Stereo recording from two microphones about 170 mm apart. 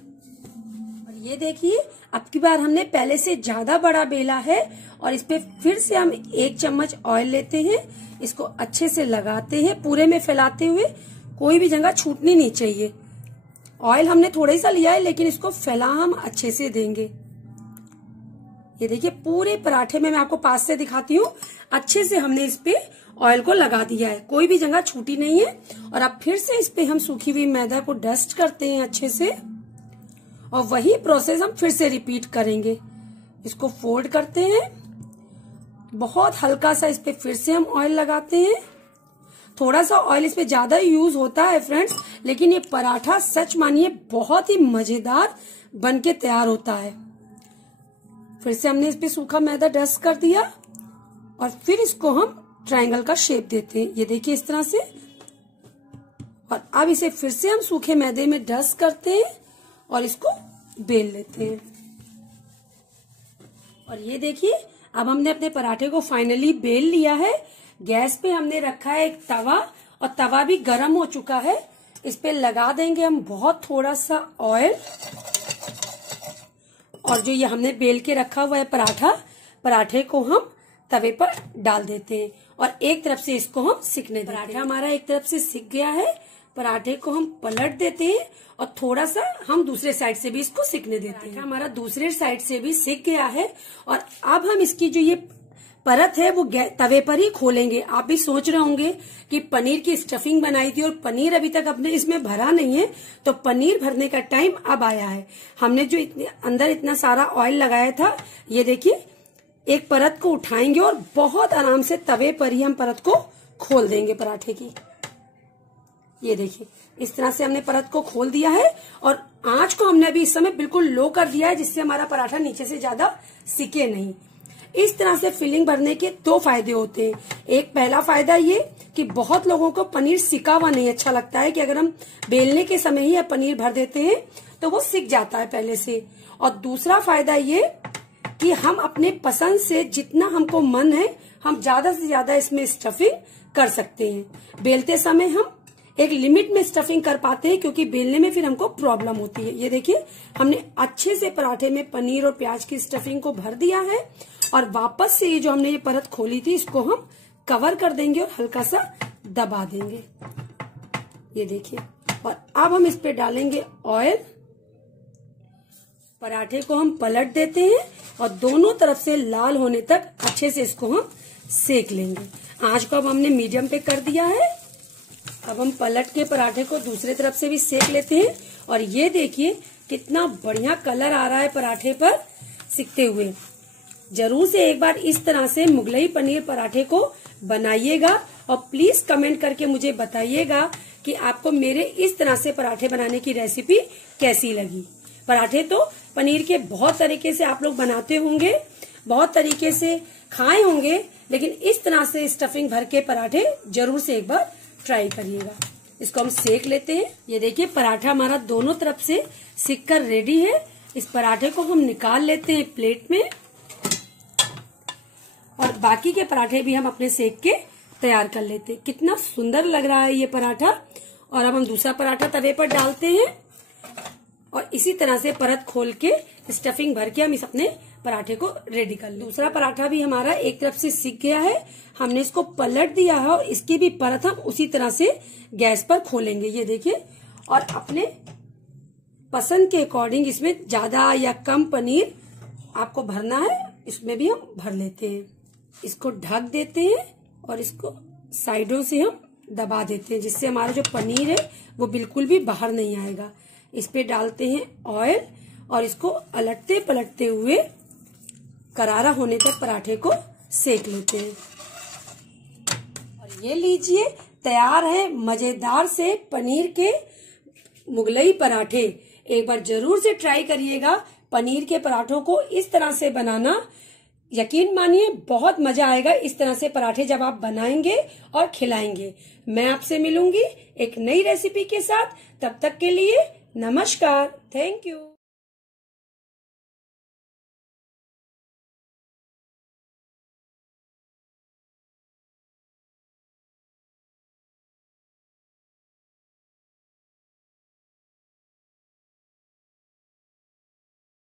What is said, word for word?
और ये देखिए अब की बार हमने पहले से ज्यादा बड़ा बेला है और इस पे फिर से हम एक चम्मच ऑयल लेते हैं, इसको अच्छे से लगाते हैं पूरे में फैलाते हुए, कोई भी जगह छूटनी नहीं चाहिए। ऑयल हमने थोड़ा ही सा लिया है लेकिन इसको फैला हम अच्छे से देंगे। ये देखिए पूरे पराठे में मैं आपको पास से दिखाती हूँ, अच्छे से हमने इस पे ऑयल को लगा दिया है, कोई भी जगह छूटी नहीं है। और अब फिर से इस पे हम सूखी हुई मैदा को डस्ट करते हैं अच्छे से और वही प्रोसेस हम फिर से रिपीट करेंगे। इसको फोल्ड करते हैं, बहुत हल्का सा इस पे फिर से हम ऑयल लगाते हैं। थोड़ा सा ऑयल इस पे ज्यादा यूज होता है फ्रेंड्स, लेकिन ये पराठा सच मानिए बहुत ही मजेदार बनके तैयार होता है। फिर से हमने इस पे सूखा मैदा डस्ट कर दिया और फिर इसको हम ट्रायंगल का शेप देते हैं, ये देखिए इस तरह से। और अब इसे फिर से हम सूखे मैदे में डस्ट करते हैं और इसको बेल लेते हैं। और ये देखिए अब हमने अपने पराठे को फाइनली बेल लिया है। गैस पे हमने रखा है एक तवा और तवा भी गर्म हो चुका है। इस पे लगा देंगे हम बहुत थोड़ा सा ऑयल और जो ये हमने बेल के रखा हुआ है पराठा, पराठे को हम तवे पर डाल देते हैं और एक तरफ से इसको हम सिकने देते हैं। पराठा हमारा एक तरफ से सिक गया है, पराठे को हम पलट देते हैं और थोड़ा सा हम दूसरे साइड से भी इसको सिकने देते हैं। हमारा दूसरे साइड से भी सिक गया है और अब हम इसकी जो ये परत है वो तवे पर ही खोलेंगे। आप भी सोच रहे होंगे कि पनीर की स्टफिंग बनाई थी और पनीर अभी तक अपने इसमें भरा नहीं है, तो पनीर भरने का टाइम अब आया है। हमने जो इतने अंदर इतना सारा ऑयल लगाया था, ये देखिए एक परत को उठाएंगे और बहुत आराम से तवे पर ही हम परत को खोल देंगे पराठे की। ये देखिए इस तरह से हमने परत को खोल दिया है और आंच को हमने अभी इस समय बिल्कुल लो कर दिया है, जिससे हमारा पराठा नीचे से ज्यादा सिके नहीं। इस तरह से फिलिंग भरने के दो फायदे होते हैं। एक पहला फायदा ये कि बहुत लोगों को पनीर सिका हुआ नहीं अच्छा लगता है, कि अगर हम बेलने के समय ही पनीर भर देते हैं तो वो सिक जाता है पहले से। और दूसरा फायदा ये कि हम अपने पसंद से जितना हमको मन है हम ज्यादा से ज्यादा इसमें स्टफिंग कर सकते हैं। बेलते समय हम एक लिमिट में स्टफिंग कर पाते हैं, क्योंकि बेलने में फिर हमको प्रॉब्लम होती है। ये देखिए हमने अच्छे से पराठे में पनीर और प्याज की स्टफिंग को भर दिया है और वापस से ये जो हमने ये परत खोली थी इसको हम कवर कर देंगे और हल्का सा दबा देंगे। ये देखिए और अब हम इस पे डालेंगे ऑयल पराठे को हम पलट देते हैं और दोनों तरफ से लाल होने तक अच्छे से इसको हम सेक लेंगे। आंच को अब हमने मीडियम पे कर दिया है। अब हम पलट के पराठे को दूसरे तरफ से भी सेक लेते हैं और ये देखिए कितना बढ़िया कलर आ रहा है पराठे पर सिकते हुए। जरूर से एक बार इस तरह से मुगलई पनीर पराठे को बनाइएगा और प्लीज कमेंट करके मुझे बताइएगा कि आपको मेरे इस तरह से पराठे बनाने की रेसिपी कैसी लगी। पराठे तो पनीर के बहुत तरीके से आप लोग बनाते होंगे, बहुत तरीके से खाए होंगे, लेकिन इस तरह से स्टफिंग भर के पराठे जरूर से एक बार ट्राई करिएगा। इसको हम सेक लेते हैं। ये देखिए पराठा हमारा दोनों तरफ से सिक कर रेडी है। इस पराठे को हम निकाल लेते हैं प्लेट में और बाकी के पराठे भी हम अपने सेक के तैयार कर लेते हैं। कितना सुंदर लग रहा है ये पराठा। और अब हम दूसरा पराठा तवे पर डालते हैं और इसी तरह से परत खोल के स्टफिंग भर के हम इस अपने पराठे को रेडी कर लें। दूसरा पराठा भी हमारा एक तरफ से सिक गया है। हमने इसको पलट दिया है और इसकी भी परत हम उसी तरह से गैस पर खोलेंगे। ये देखिए, और अपने पसंद के अकॉर्डिंग इसमें ज्यादा या कम पनीर आपको भरना है, इसमें भी हम भर लेते हैं। इसको ढक देते हैं और इसको साइडों से हम दबा देते हैं, जिससे हमारा जो पनीर है वो बिल्कुल भी बाहर नहीं आएगा। इस पे डालते हैं ऑयल और इसको अलटते पलटते हुए करारा होने तक पराठे को सेक लेते हैं। और ये लीजिए तैयार है मजेदार से पनीर के मुगलई पराठे। एक बार जरूर से ट्राई करिएगा पनीर के पराठों को इस तरह से बनाना। यकीन मानिए बहुत मजा आएगा इस तरह से पराठे जब आप बनाएंगे और खिलाएंगे। मैं आपसे मिलूंगी एक नई रेसिपी के साथ। तब तक के लिए नमस्कार, थैंक यू।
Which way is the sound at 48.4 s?
30° left (ahead or behind).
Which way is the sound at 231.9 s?
35° left (ahead or behind).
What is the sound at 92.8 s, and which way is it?
A woman's voice, 40° left (ahead or behind).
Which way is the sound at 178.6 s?
40° left (ahead or behind).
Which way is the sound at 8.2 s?
20° left (ahead or behind).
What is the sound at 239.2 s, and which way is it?
A woman's voice, 35° left (ahead or behind).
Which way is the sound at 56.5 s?
25° left (ahead or behind).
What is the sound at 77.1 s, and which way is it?
Speech, 30° left (ahead or behind).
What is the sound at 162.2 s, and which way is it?
A woman's voice, 35° left (ahead or behind).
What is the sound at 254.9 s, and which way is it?
A woman's voice, 40° left (ahead or behind).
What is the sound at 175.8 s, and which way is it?
Speech, 35° left (ahead or behind).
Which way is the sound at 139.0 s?
35° left (ahead or behind).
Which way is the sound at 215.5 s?
45° left (ahead or behind).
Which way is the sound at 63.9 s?
35° left (ahead or behind).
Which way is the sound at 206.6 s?
40° left (ahead or behind).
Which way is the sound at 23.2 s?
25° left (ahead or behind).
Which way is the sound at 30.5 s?
25° left (ahead or behind).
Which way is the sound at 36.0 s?
25° left (ahead or behind).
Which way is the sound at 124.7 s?
30° left (ahead or behind).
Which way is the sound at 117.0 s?
30° left (ahead or behind).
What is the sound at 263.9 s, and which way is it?
A woman's voice, 30° left (ahead or behind).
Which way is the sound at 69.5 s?
40° left (ahead or behind).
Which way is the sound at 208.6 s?
40° left (ahead or behind).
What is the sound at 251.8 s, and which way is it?
A woman's voice, 40° left (ahead or behind).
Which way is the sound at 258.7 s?
35° left (ahead or behind).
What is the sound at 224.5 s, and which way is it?
A woman's voice, 45° left (ahead or behind).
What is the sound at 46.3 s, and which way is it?
A woman's voice, 30° left (ahead or behind).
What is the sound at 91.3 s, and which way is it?
Speech, 40° left (ahead or behind).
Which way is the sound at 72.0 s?
20° left (ahead or behind).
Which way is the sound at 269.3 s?
35° left (ahead or behind).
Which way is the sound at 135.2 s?
35° left (ahead or behind).